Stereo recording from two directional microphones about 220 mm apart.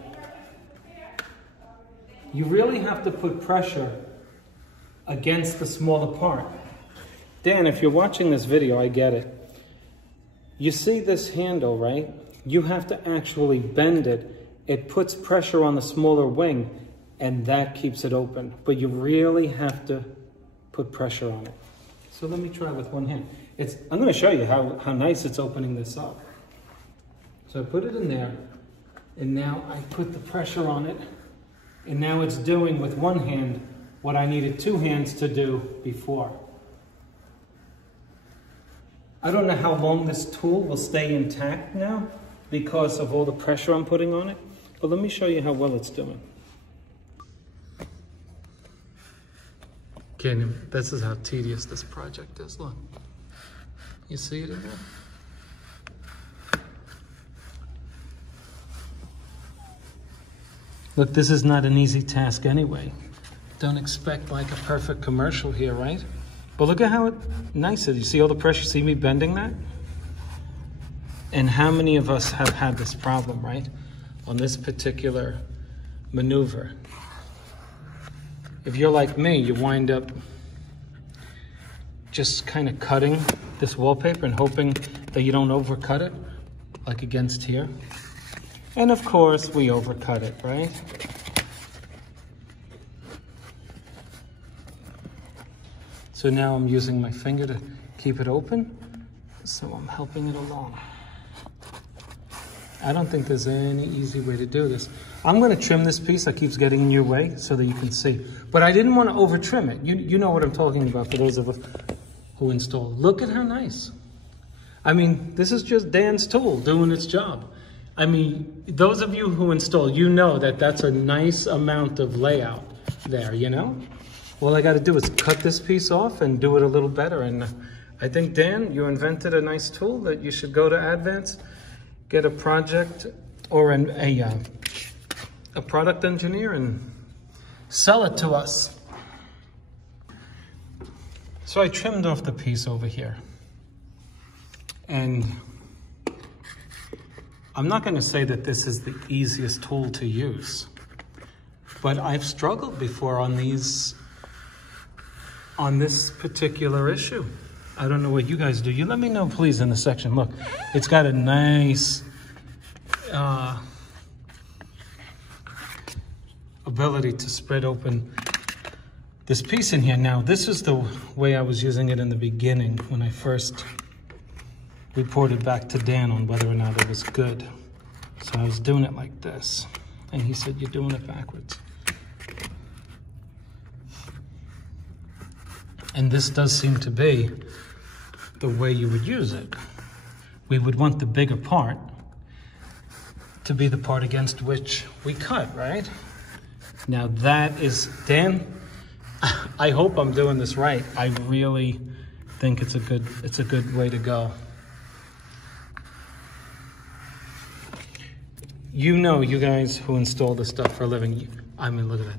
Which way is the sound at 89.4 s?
15° left (ahead or behind).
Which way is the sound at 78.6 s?
Centre (ahead or behind).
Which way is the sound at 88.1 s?
Centre (ahead or behind).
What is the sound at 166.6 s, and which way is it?
A man's voice, centre (ahead or behind).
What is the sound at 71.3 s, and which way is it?
Speech, centre (ahead or behind).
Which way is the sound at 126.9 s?
Centre (ahead or behind).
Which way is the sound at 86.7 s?
5° left (ahead or behind).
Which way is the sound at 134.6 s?
Centre (ahead or behind).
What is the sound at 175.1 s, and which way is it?
A man's voice, centre (ahead or behind).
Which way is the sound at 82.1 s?
Centre (ahead or behind).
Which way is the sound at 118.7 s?
Centre (ahead or behind).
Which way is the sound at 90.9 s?
Centre (ahead or behind).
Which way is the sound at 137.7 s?
20° right (ahead or behind).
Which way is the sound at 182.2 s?
Centre (ahead or behind).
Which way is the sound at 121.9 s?
Centre (ahead or behind).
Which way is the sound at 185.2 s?
Centre (ahead or behind).